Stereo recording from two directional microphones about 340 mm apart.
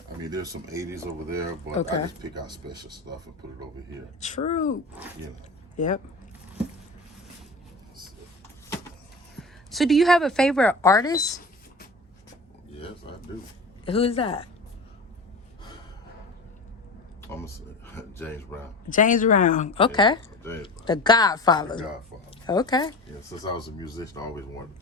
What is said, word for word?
I mean, there's some eighties over there, but okay. I just pick out special stuff and put it over here. True. You know. Yep. So do you have a favorite artist? Yes, I do. Who is that? I'm going to say James Brown. James Brown. Okay. James Brown. The Godfather. The Godfather. Okay. Yeah, since I was a musician, I always wanted to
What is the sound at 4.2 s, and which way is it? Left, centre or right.
Speech, left.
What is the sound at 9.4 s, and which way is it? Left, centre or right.
Speech, centre.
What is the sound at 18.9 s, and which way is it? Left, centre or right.
Speech, left.